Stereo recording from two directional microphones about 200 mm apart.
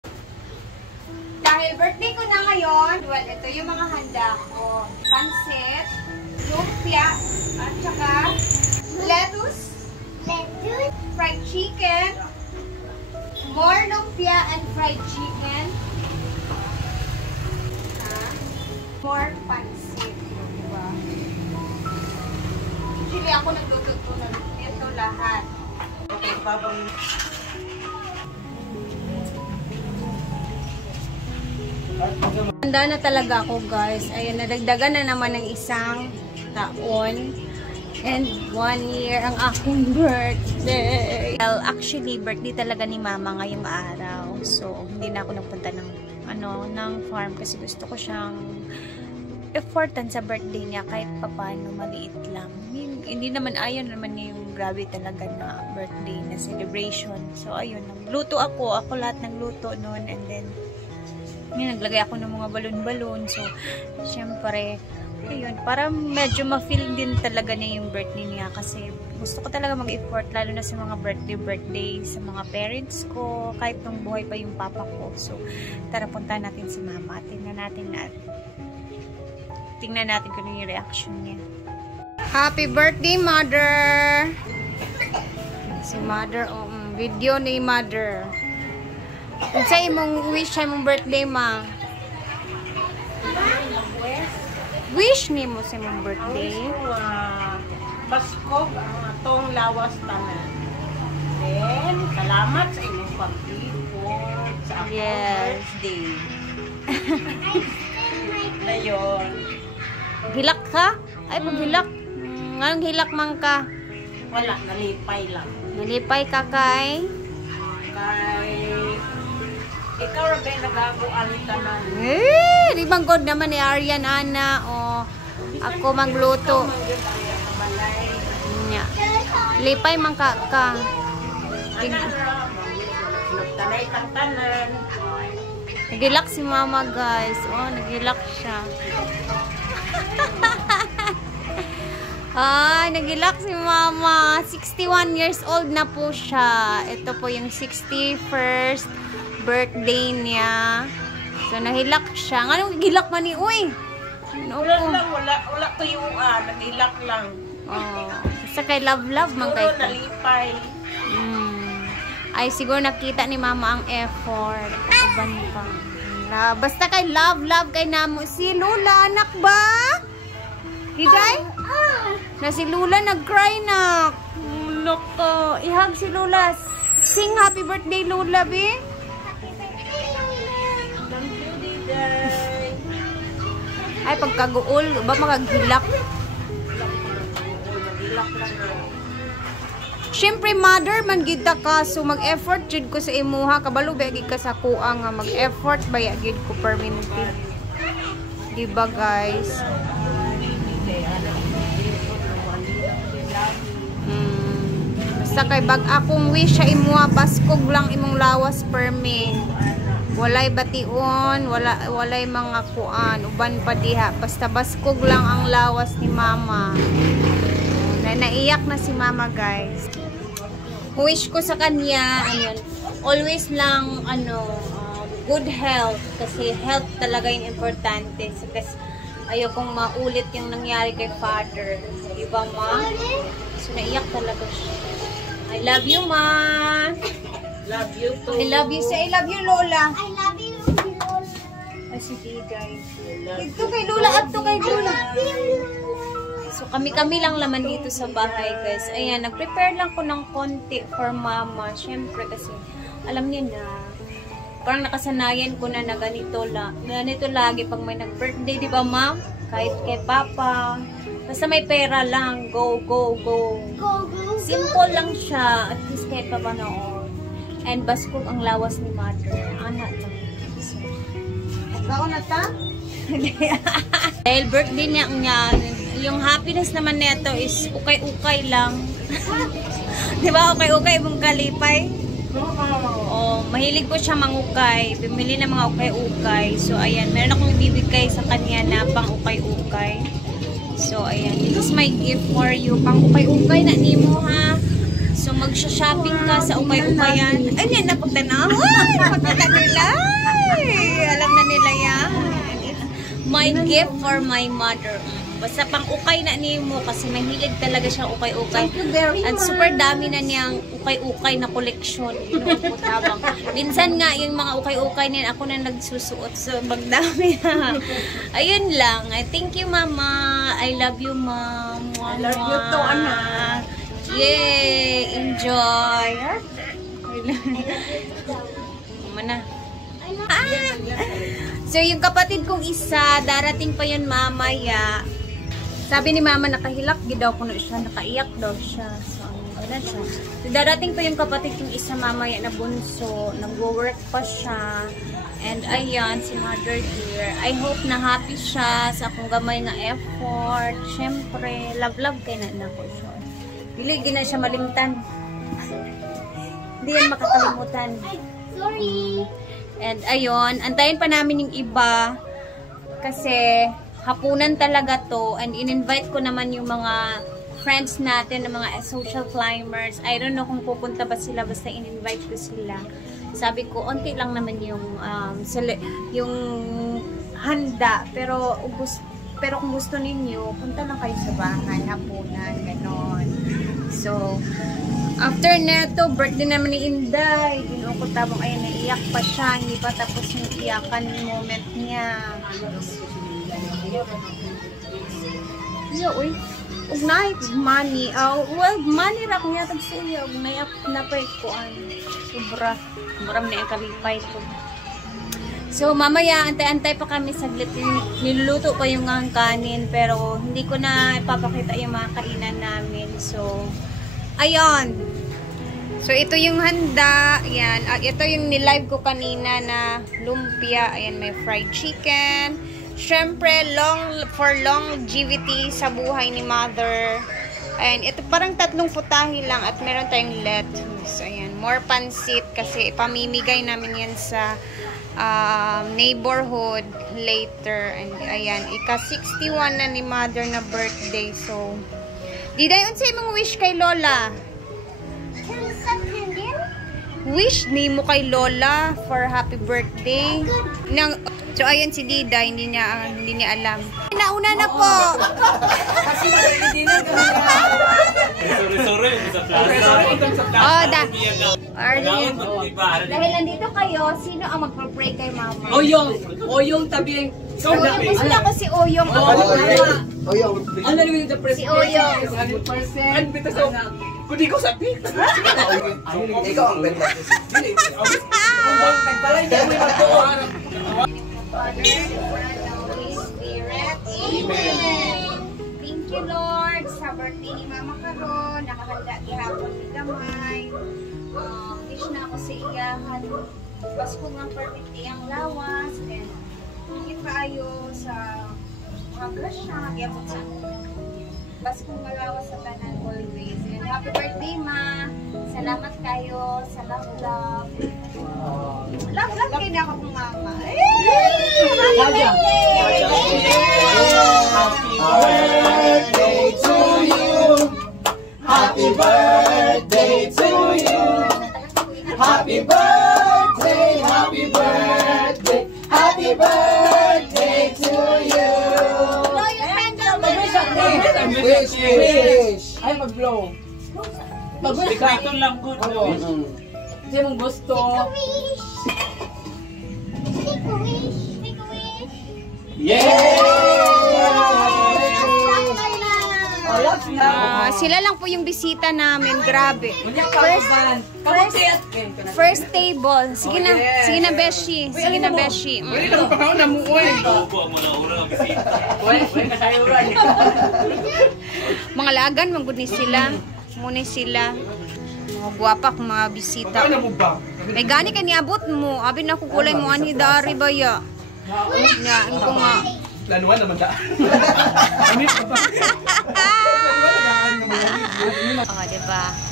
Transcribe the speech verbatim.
Dahil birthday ko na ngayon, well, ito yung mga handa ko. Pansit, lumpia, at saka lettuce, lettuce, fried chicken, more lumpia and fried chicken, ah, more pansit. Diba? Actually, ako nagluto na ito lahat. Handa na talaga ako, guys. Ayan, nadagdagan na naman ng isang taon and one year ang aking birthday. Well, actually, birthday talaga ni Mama ngayong araw. So, hindi na ako nagpunta ng, ano, ng farm kasi gusto ko siyang effortan sa birthday niya kahit papano maliit lang. Hindi naman, ayun naman niya yung grabe talaga na birthday na celebration. So, ayun, nagluto ako. Ako lahat nagluto noon and then yun, naglagay ako ng mga balon-balon. So, syempre, ayun, para medyo ma-feel din talaga niya yung birthday niya. Kasi gusto ko talaga mag-effort, lalo na sa mga birthday-birthday, sa mga parents ko, kahit nung buhay pa yung papa ko. So, tara, punta natin si Mama. Tingnan natin na, tingnan natin kung yung reaction niya. Happy birthday, Mother! Si Mother, um, video ni Mother. Kung sa imong wish sa imong birthday, Ma? Wish ni mo sa imong birthday? Uh, Baskog ang atong lawas tanan. Then, salamat sa imong pag-report sa akong yes. birthday. Dayon. Hilak ka? Ay, pag hilak. Ngayong hilak man ka? Wala, nalipay lang. Nalipay ka kay? Kay... Ikaw rin nag-agualit ka na. Eh, di bang god naman ni Aryan, Ana. O, ako magluto. Nya. Lipay man ka ka. Nagtanay-tantanan. Nagilak si Mama, guys. Oh, nagilak siya. Ah, nagilak si Mama. sixty-one years old na po siya. Ito po yung sixty-first birthday niya. So, nahilak siya. Anong gilak man ni Uy? No, wala lang. Wala, wala tuyuan. Nahilak lang. Oh. Sa kay love-love man kayo. Siguro nalipay. Hmm. Ay, siguro nakita ni Mama ang effort. Uban pa. Basta kay love-love kay namo si Lola. Anak ba? Hiday? Na si Lula nag-cry na. Look ko. Ihag si Lula. Sing happy birthday, Lula, be. Happy birthday, Lula. Thank you, Diday. Ay, pagkaguol, ba makagilak? Siyempre, mother, man gita ka. So, mag-effort jud ko sa imuha. Kabalo, bayagid ka sa kuang. Mag-effort, bayagid ko permanently. Diba, guys? Mm. Basta kay bag akong wish sa imuha, baskog lang imong lawas permi. Walay bation, wala, walay mga kuan, uban pa diha. Basta baskog lang ang lawas ni mama. Na naiyak na si mama, guys. Wish ko sa kanya, ayun, always lang, ano, um, good health. Kasi health talaga yung importante. So, kasi ayokong maulit yung nangyari kay father. Diba, ma? So, naiyak talaga siya. I love you, ma. Love you too. I love you. Say, I love you, Lola. I love you, Lola. Ay, sige, guys. Ito kay Lola at to kay Lola. I love you, Lola. So, kami-kami lang laman dito sa bahay, guys. Ayan, nag-prepare lang ko ng konti for mama. Siyempre, kasi, alam niya na, parang nakasanayan ko na na ganito, la, ganito lagi pag may nag-birthday, di ba, ma'am? Kahit kay papa. Basta may pera lang. Go, go, go. Go, go, simple lang siya. At least kahit pa manood. And baskog ang lawas ni mother. Anak lang. So, ako na ta? Dahil birthday niya niya, yung happiness naman neto is ukay-ukay lang. Di ba? Ukay-ukay mong kalipay. Oh, mahilig ko siya mangukay. Bumili ng mga ukay-ukay. So, ayan. Meron akong ibibigay sa kanya na pang ukay-ukay. So, ayan. This is my gift for you. Pang ukay-ukay na nimo, ha? So, mag-shopping ka sa ukay-ukayan. Ay, yan. Napagtanaw. Ay, napagtanaw nila. Alam na nila yan. My gift for my mother. Basta pang ukay na niyo mo kasi mahilig talaga siya ukay-ukay. At super dami na niyang ukay-ukay na koleksyon. Minsan nga yung mga ukay-ukay niya ako na nagsusuot. So magdami na. Ayun lang. Thank you, Mama. I love you, Mom. I love you too, anak. Yay! Enjoy. Mama na. Ah! So yung kapatid kong isa, darating pa yun mamaya. Sabi ni Mama, nakahilak gidaw ko na siya, nakaiyak daw siya. So, ano siya. So, darating pa yung kapatid yung isa mamaya na bunso. Nag-work pa siya. And ayan, si Mother here. I hope na happy siya sa akong gamay na effort. Siyempre, love-love kay na nako siya. Dili, di na siya malimtan. Hindi yan makakalimutan. Sorry! And ayun, antayin pa namin yung iba. Kasi hapunan talaga to, and in-invite ko naman yung mga friends natin, ng mga social climbers. I don't know kung pupunta ba sila, basta in-invite ko sila. Sabi ko, onti lang naman yung um, yung handa, pero gusto, pero kung gusto ninyo, punta lang kayo sa bahay, hapunan, ganon. So, after neto, birthday naman ni Inday. Ginoo ko tabang, ayun, naiyak pa siya, hindi pa tapos yung iyakan moment niya. Yeah, uy. Ugnay, money. Uh, well, money ra kung yatag siya. Ugnay, napay ko. Sobra. Maram na yung kalipay ko. So, mamaya, antay-antay pa kami saglit. Niluluto pa yung ang kanin. Pero, hindi ko na ipapakita yung mga kainan namin. So, ayun. So, ito yung handa. Ayan. Ito yung nilive ko kanina na lumpia. Ayan, may fried chicken. Siyempre, long, for longevity sa buhay ni Mother. And ito parang tatlong putahe lang at meron tayong lettuce. Ayan, more pansit kasi ipamimigay namin yan sa uh, neighborhood later. And ayan, ika sixty-one na ni Mother na birthday. So, di dayon sa imong wish kay Lola. Wish ni mo kay Lola for happy birthday. Nang so ayan si Dida, hindi niya uh, hindi niya alam. Nauna na po. Kasi dinner kami. Sorry, sorry sa plaza. Oh, da. Dahil nandito kayo, sino ang magpa-pray kay Mama? Oyong. Oyong tabi. So, gusto ko si Oyong. Oyong. Ano naman yung pray? Si Oyong. one percent. Ano bita sa Kudi ko sabi. Ikaw ang benta. Ang bang nagpalay niya may magtuon. Father, Son, Holy Spirit. Amen. Thank you, Lord. Sa birthday ni Mama karon, nakahanda gihapon ni gamay. Um, wish na ako sa iyahan. Pasko nga perfect ang lawas. And thank you kaayo sa mga grasya. Giyapon sa Pasko nga lawas sa tanan always. And happy birthday, Ma. Salamat kayo sa love-love. Love-love kayo na ako kong Mama. Happy birthday! Happy birthday to you! Happy birthday to you! Happy birthday! Happy birthday! Happy birthday to you! Wish, wish. Ay, mag-blow. Ito lang good. Kasi mong gusto. Wish. Take a wish. Take a wish. Yay! Uh, sila lang po yung bisita namin. Grabe. First, first, first table. Sige na, sige na, Beshi. Sige na, Beshi. Wala ka pa kao na mo, oy. Mga lagan, manggod ni sila. Muna sila. Mga guwapak, mga bisita. May gani ka niabot mo. Abi na kukulay mo, ani dari ba ya? Nga, ko nga. Lanuan naman ta. Oh, diba?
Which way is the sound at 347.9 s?
Centre (ahead or behind).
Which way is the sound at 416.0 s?
5° left (ahead or behind).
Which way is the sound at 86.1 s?
5° right (ahead or behind).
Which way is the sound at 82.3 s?
5° left (ahead or behind).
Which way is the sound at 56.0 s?
5° left (ahead or behind).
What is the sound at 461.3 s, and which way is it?
Speech, 35° left (ahead or behind).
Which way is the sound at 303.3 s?
5° right (ahead or behind).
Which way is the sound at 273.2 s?
5° right (ahead or behind).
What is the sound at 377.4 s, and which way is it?
A woman's voice, 5° right (ahead or behind).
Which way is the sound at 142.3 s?
Centre (ahead or behind).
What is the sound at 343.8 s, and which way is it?
A woman's voice, 10° left (ahead or behind).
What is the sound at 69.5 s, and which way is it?
A woman's voice, 10° left (ahead or behind).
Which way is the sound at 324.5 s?
Centre (ahead or behind).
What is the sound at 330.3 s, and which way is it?
Children playing, 5° right (ahead or behind).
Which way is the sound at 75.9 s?
10° left (ahead or behind).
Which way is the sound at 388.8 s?
5° left (ahead or behind).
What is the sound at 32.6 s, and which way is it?
A woman's voice, 5° right (ahead or behind).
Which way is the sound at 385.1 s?
5° right (ahead or behind).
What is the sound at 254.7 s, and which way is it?
A woman's voice, 5° right (ahead or behind).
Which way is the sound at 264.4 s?
10° right (ahead or behind).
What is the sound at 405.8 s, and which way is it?
Speech, 5° right (ahead or behind).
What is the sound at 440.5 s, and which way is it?
A woman's voice, centre (ahead or behind).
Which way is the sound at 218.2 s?
5° left (ahead or behind).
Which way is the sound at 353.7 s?
15° left (ahead or behind).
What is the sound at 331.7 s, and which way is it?
A woman's voice, centre (ahead or behind).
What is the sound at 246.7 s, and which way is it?
A woman's voice, 5° left (ahead or behind).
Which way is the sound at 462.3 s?
15° right (ahead or behind).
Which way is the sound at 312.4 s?
15° left (ahead or behind).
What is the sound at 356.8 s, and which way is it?
A woman's voice, 10° left (ahead or behind).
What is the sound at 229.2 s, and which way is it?
Speech, 5° right (ahead or behind).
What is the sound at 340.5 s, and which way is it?
A woman's voice, 10° left (ahead or behind).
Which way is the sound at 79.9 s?
10° left (ahead or behind).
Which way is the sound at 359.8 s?
5° left (ahead or behind).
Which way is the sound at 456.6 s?
5° right (ahead or behind).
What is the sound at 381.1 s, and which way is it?
A woman's voice, 5° right (ahead or behind).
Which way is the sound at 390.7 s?
5° left (ahead or behind).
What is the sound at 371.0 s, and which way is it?
A woman's voice, 5° right (ahead or behind).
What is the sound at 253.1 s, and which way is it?
A woman's voice, 5° right (ahead or behind).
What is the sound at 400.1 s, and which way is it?
Speech, 20° left (ahead or behind).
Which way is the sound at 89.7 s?
5° left (ahead or behind).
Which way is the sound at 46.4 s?
10° left (ahead or behind).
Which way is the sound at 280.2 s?
10° left (ahead or behind).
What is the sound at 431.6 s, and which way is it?
A woman's voice, 5° left (ahead or behind).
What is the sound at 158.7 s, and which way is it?
Speech, centre (ahead or behind).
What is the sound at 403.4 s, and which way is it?
Speech, centre (ahead or behind).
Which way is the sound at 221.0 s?
Centre (ahead or behind).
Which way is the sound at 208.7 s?
Centre (ahead or behind).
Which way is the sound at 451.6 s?
Centre (ahead or behind).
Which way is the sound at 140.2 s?
Centre (ahead or behind).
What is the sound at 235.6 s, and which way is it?
Speech, 5° right (ahead or behind).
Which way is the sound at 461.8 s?
10° left (ahead or behind).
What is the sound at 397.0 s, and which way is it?
Speech, 5° left (ahead or behind).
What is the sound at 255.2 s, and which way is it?
A woman's voice, 5° right (ahead or behind).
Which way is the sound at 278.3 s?
5° left (ahead or behind).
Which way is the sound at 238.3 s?
5° right (ahead or behind).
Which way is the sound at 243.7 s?
5° right (ahead or behind).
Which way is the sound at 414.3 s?
5° right (ahead or behind).